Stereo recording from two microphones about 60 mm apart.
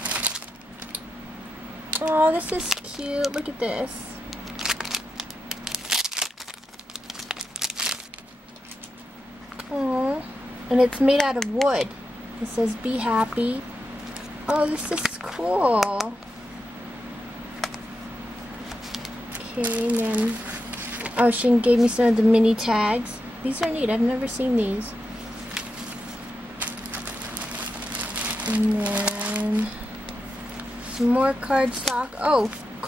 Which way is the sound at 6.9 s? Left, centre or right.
Centre.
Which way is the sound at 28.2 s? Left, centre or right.
Right.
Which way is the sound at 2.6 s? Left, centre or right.
Centre.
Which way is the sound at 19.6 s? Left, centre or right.
Right.